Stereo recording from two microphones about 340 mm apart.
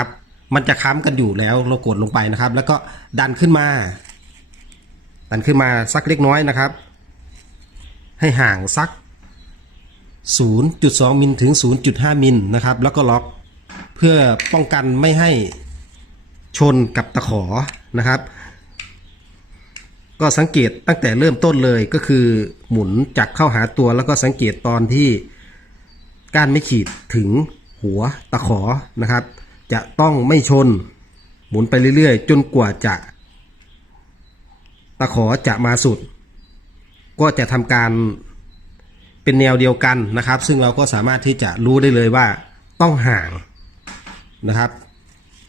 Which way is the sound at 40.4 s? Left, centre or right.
Right.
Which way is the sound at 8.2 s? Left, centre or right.
Centre.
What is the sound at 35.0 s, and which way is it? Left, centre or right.
Speech, centre.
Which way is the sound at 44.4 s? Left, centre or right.
Right.